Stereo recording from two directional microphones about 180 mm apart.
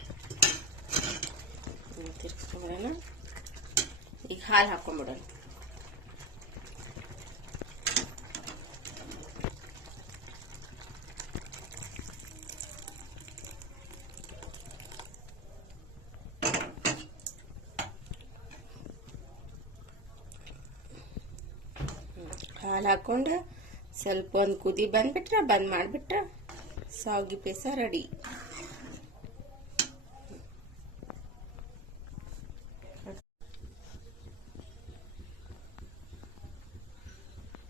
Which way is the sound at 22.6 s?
60° right (ahead or behind).